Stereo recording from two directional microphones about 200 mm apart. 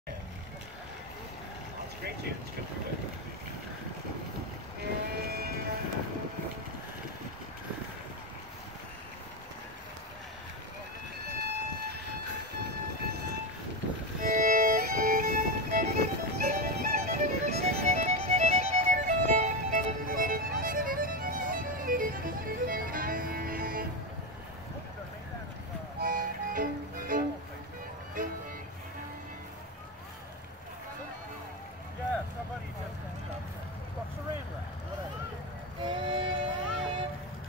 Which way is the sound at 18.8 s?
40° right (ahead or behind).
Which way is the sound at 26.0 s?
45° right (ahead or behind).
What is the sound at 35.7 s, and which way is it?
Music, 25° right (ahead or behind).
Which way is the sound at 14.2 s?
40° right (ahead or behind).